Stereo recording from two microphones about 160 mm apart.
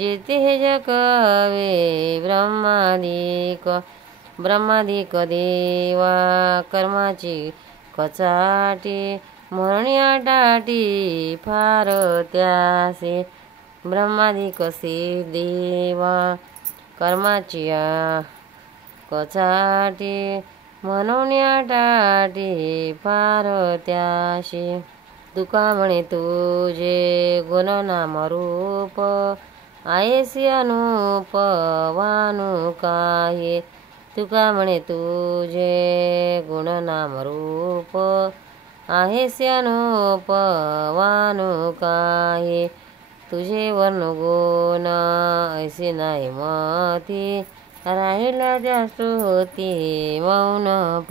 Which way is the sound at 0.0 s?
30° right (ahead or behind).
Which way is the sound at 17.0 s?
25° right (ahead or behind).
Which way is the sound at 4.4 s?
30° right (ahead or behind).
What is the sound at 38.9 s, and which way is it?
Mantra, 30° right (ahead or behind).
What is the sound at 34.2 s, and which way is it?
Mantra, 30° right (ahead or behind).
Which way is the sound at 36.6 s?
30° right (ahead or behind).